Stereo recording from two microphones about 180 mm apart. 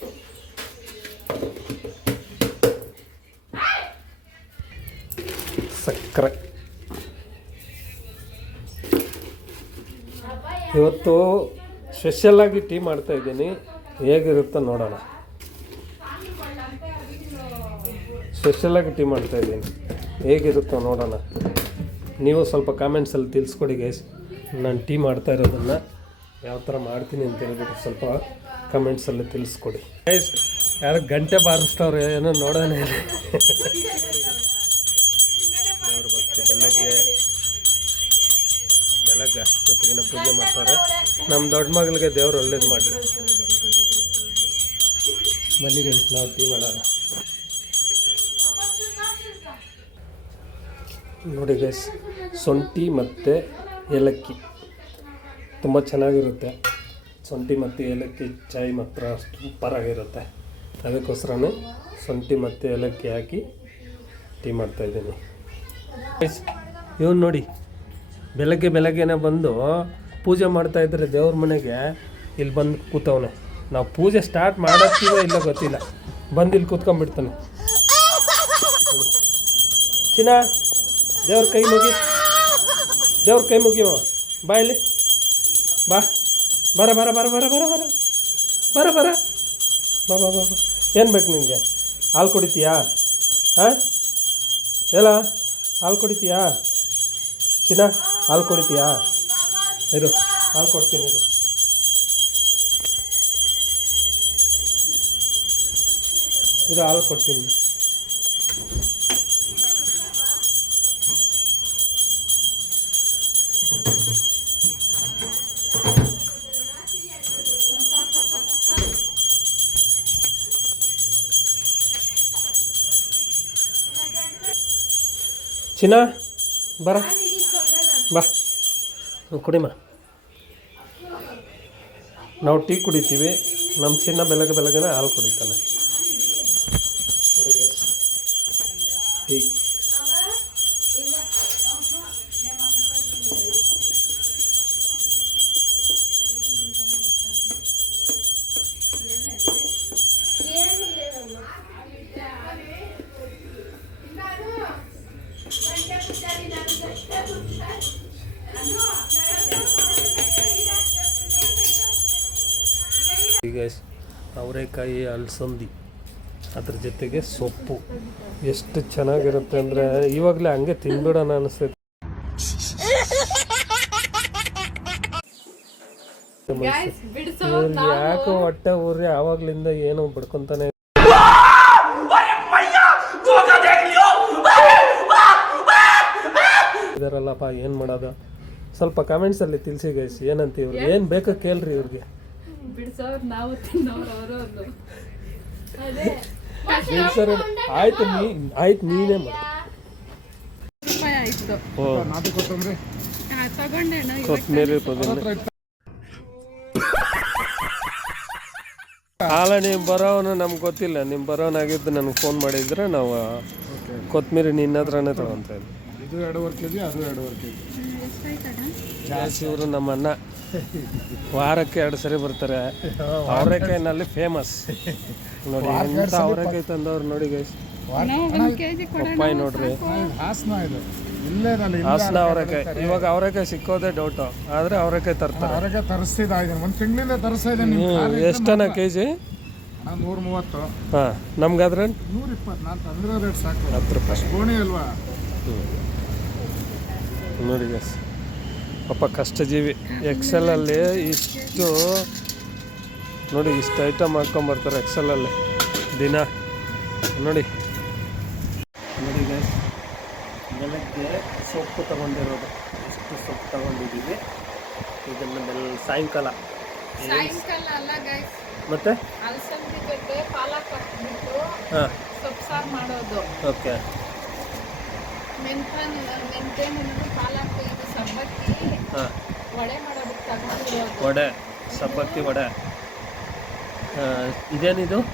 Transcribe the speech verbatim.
ಸಕ್ಕರೆ. ಇವತ್ತು ಸ್ಪೆಷಲಾಗಿ ಟೀ ಮಾಡ್ತಾಯಿದ್ದೀನಿ, ಹೇಗಿರುತ್ತೋ ನೋಡೋಣ. ಸ್ಪೆಷಲಾಗಿ ಟೀ ಮಾಡ್ತಾಯಿದ್ದೀನಿ, ಹೇಗಿರುತ್ತೋ ನೋಡೋಣ. ನೀವು ಸ್ವಲ್ಪ ಕಾಮೆಂಟ್ಸಲ್ಲಿ ತಿಳಿಸ್ಕೊಡಿ ಗೈಸ್, ನಾನು ಟೀ ಮಾಡ್ತಾ ಇರೋದನ್ನು ಯಾವ ಥರ ಮಾಡ್ತೀನಿ ಅಂತ ಹೇಳ್ಬಿಟ್ಟು ಸ್ವಲ್ಪ ಕಮೆಂಟ್ಸಲ್ಲಿ ತಿಳಿಸ್ಕೊಡಿ ಗೈಸ್. ಯಾರು ಗಂಟೆ ಬಾರಿಸ್ತವ್ರೆ ಏನೋ ನೋಡೋಣ. ಬೆಳಗ್ಗೆ ಬೆಳಗ್ಗೆ ಅಷ್ಟೊತ್ತಿಗೆ ಪೂಜೆ ಮಾಡ್ತಾರೆ. ನಮ್ಮ ದೊಡ್ಡ ಮಗಳಿಗೆ ದೇವ್ರು ಒಳ್ಳೇದು ಮಾಡಲಿ. ಬನ್ನಿ ಗೈಸ್, ನಾವು ಟೀ ಮಾಡೋಣ. ನೋಡಿ ಗೈಸ್, ಶುಂಠಿ ಮತ್ತು ಏಲಕ್ಕಿ ತುಂಬ ಚೆನ್ನಾಗಿರುತ್ತೆ. ಶುಂಠಿ ಮತ್ತು ಏಲಕ್ಕಿ ಚಾಯ್ ಮಾತ್ರ ಸೂಪರಾಗಿರುತ್ತೆ. ಅದಕ್ಕೋಸ್ಕರನೇ ಶುಂಠಿ ಮತ್ತು ಏಲಕ್ಕಿ ಹಾಕಿ ಟೀ ಮಾಡ್ತಾಯಿದ್ದೀನಿ. ಇವನು ನೋಡಿ, ಬೆಳಗ್ಗೆ ಬೆಳಗ್ಗೆನೇ ಬಂದು ಪೂಜೆ ಮಾಡ್ತಾಯಿದ್ರೆ ದೇವ್ರ ಮನೆಗೆ ಇಲ್ಲಿ ಬಂದು ಕೂತವನೆ. ನಾವು ಪೂಜೆ ಸ್ಟಾರ್ಟ್ ಮಾಡೋಕ್ಕಿವ ಇಲ್ಲ ಗೊತ್ತಿಲ್ಲ, ಬಂದು ಇಲ್ಲಿ ಕೂತ್ಕೊಂಡ್ಬಿಡ್ತಾನೆ. ಚಿನ್ನ, ದೇವ್ರ ಕೈ ಮುಗಿ, ದೇವ್ರ ಕೈ ಮುಗಿ. ಬಾ ಇಲ್ಲಿ, ಬಾ ಬರ ಬರ ಬರ ಬರ ಬರ ಬರ ಬರ ಬರ ಬಾ ಬಾ ಬಾ. ಏನು ಬೇಕು ನಿನಗೆ? ಹಾಲು ಕುಡಿತೀಯಾ? ಹಾಂ, ಎಲ್ಲ ಹಾಲು ಕುಡಿತೀಯಾ? ಚಿನ್ನ, ಹಾಲು ಕುಡಿತೀಯಾ? ಇರು, ಹಾಲು ಕೊಡ್ತೀನಿ ಇರು. ಇದು ಹಾಲು ಕೊಡ್ತೀನಿ. ಚಿನ್ನ, ಬರ ಬಾ, ಕುಡಿಮ. ನಾವು ಟೀ ಕುಡಿತೀವಿ, ನಮ್ಮ ಚಿನ್ನ ಬೆಳಗ್ಗೆ ಬೆಳಗ್ಗೆನೇ ಹಾಲು ಕುಡಿತಾನೆ. ಟೀ ಗೈಸ್, ಅವರೆಕಾಯಿ ಅಲಸಂದಿ ಅದ್ರ ಜೊತೆಗೆ ಸೊಪ್ಪು ಎಷ್ಟು ಚೆನ್ನಾಗಿರುತ್ತೆ ಅಂದರೆ ಇವಾಗಲೇ ಹಂಗೆ ತಿನ್ಬಿಡೋಣ ಅನಿಸ್ತೈತೆ. ಯಾಕೋ ಹೊಟ್ಟೆ ಊರಿ ಆವಾಗ್ಲಿಂದ ಏನೋ ಬಿಡ್ಕೊಂತಾನೆ. ಇದಾರಲ್ಲಪ್ಪ, ಏನು ಮಾಡೋದು? ಸ್ವಲ್ಪ ಕಾಮೆಂಟ್ಸಲ್ಲಿ ತಿಳಿಸಿ ಗೈಸ್, ಏನಂತ ಇವ್ರು ಏನು ಬೇಕೋ ಕೇಳ್ರಿ ಇವ್ರಿಗೆ. ಆಯ್ತು, ನೀ ಆಯ್ತು ನೀನೇ ಮಾಡಿ. ಕೊತ್ತಂಬರಿ ಅಲ್ಲ, ನೀವು ಬರೋವನು ನಮ್ಗೆ ಗೊತ್ತಿಲ್ಲ. ನಿಮ್ಮ ಬರೋನಾಗಿದ್ದು ನನಗೆ ಫೋನ್ ಮಾಡಿದ್ರೆ ನಾವು ಕೊತ್ತಂಬರಿ ನಿನ್ನ ಹತ್ರನೇ ತಗೊಂತ ಇದ್ವಿ. ಇದು ಎರಡೂವರೆ ಕೆ ಜಿ, ಅದು ಎರಡೂವರೆ ಕೆ ಜಿ. ಜಾಸ್ತಿ ಇವರು ನಮ್ಮ ಅಣ್ಣ ವಾರಕ್ಕೆ ಎರಡು ಸರಿ ಬರ್ತಾರೆ. ಅವರೆಕಾಯಿನಲ್ಲಿ ಫೇಮಸ್ ನೋಡಿ. ಎಂತ ಅವರೆಕಾಯಿ ತಂದವ್ರು ನೋಡಿ ಗೈಸ್. ಪಪ್ಪಾಯಿ ನೋಡ್ರಿ, ಹಾಸನ ಅವರೆಕಾಯಿ. ಇವಾಗ ಅವರೆಕಾಯಿ ಸಿಕ್ಕೋದೇ ಡೌಟು, ಆದರೆ ಅವರೆಕಾಯಿ ತರ್ತಾರೆ. ಅವರೆಕಾಯಿ ತರಿಸ್ತಿದ್ದ ಒಂದು ತಿಂಗಳಿಂದ ತರಿಸ್ತಾ ಇದ್ದೀನಿ. ಎಷ್ಟನ ಕೆ ಜಿ? ನೂರ ಮೂವತ್ತು. ಹಾಂ, ನಮ್ಗಾದ್ರೆ ನೂರ ಇಪ್ಪತ್ತು. ನಾನು ತಂದಿರೋ ರೇಟ್ ಸಾಕು, ಹತ್ತು ರೂಪಾಯಿ ಗೋಣಿ ಅಲ್ವಾ. ಹ್ಞೂ ನೋಡಿ ಗೈಸ್, ಪಾಪ ಕಷ್ಟಜೀವಿ. ಎಕ್ಸೆಲಲ್ಲಿ ಇಷ್ಟು ನೋಡಿ, ಇಷ್ಟು ಐಟಮ್ ಹಾಕ್ಕೊಂಬರ್ತಾರೆ ಎಕ್ಸೆಲಲ್ಲಿ ದಿನ ನೋಡಿ. ನೋಡಿ ಗೈಸ್, ಬೆಳಗ್ಗೆ ಸೊಪ್ಪು ತೊಗೊಂಡಿರೋದು ಎಷ್ಟು ಸೊಪ್ಪು ತೊಗೊಂಡಿದ್ದೀವಿ. ಇದನ್ನು ಬೆಲ್ಲ ಸಾಯಂಕಾಲ ಸಾಯಂಕಾಲ ಅಲ್ಲ ಗೈಸ್, ಮತ್ತೆ ಅಲಸಂದಿ ಜೊತೆ ಪಾಲಕ್ ಹಾಕ್ಬಿಟ್ಟು ಸೊಪ್ಪು ಸಾರು ಮಾಡೋದು. ಓಕೆ, ಮೆಂತ್ಯ ಮೆಂತ್ಯ ಪಾಲಕ್ ಇದು ಸಬ್ಬಕ್ಕಿ ವಡೆ ಮಾಡೋದಕ್ಕೆ ತಗೊಂಡಿರೋದು. ವಡೆ, ಸಬ್ಬಕ್ಕಿ ವಡೆ. ಇದೇನಿದು?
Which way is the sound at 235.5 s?
10° left (ahead or behind).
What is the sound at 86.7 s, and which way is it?
Speech, 5° left (ahead or behind).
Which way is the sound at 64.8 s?
10° left (ahead or behind).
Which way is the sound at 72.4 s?
5° left (ahead or behind).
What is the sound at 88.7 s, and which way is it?
Speech, 5° left (ahead or behind).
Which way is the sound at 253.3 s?
Centre (ahead or behind).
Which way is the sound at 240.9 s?
Centre (ahead or behind).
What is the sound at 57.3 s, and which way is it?
Speech, 25° left (ahead or behind).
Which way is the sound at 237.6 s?
Centre (ahead or behind).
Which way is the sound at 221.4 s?
Centre (ahead or behind).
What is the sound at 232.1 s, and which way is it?
Speech, centre (ahead or behind).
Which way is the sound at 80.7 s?
Centre (ahead or behind).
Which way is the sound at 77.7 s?
Centre (ahead or behind).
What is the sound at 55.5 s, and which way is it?
Speech, 5° left (ahead or behind).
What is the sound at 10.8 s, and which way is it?
A man's voice, 15° left (ahead or behind).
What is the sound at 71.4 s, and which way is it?
Speech, 15° left (ahead or behind).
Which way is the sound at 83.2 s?
10° left (ahead or behind).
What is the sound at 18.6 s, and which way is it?
Speech, 5° right (ahead or behind).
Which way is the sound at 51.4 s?
5° left (ahead or behind).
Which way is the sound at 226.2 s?
20° right (ahead or behind).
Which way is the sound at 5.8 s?
Centre (ahead or behind).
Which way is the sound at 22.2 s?
5° left (ahead or behind).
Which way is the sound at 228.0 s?
50° left (ahead or behind).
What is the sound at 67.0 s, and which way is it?
Speech, 5° left (ahead or behind).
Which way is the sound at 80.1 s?
10° left (ahead or behind).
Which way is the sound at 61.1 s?
20° left (ahead or behind).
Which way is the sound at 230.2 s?
45° right (ahead or behind).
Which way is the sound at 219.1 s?
Centre (ahead or behind).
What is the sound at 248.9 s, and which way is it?
Speech, centre (ahead or behind).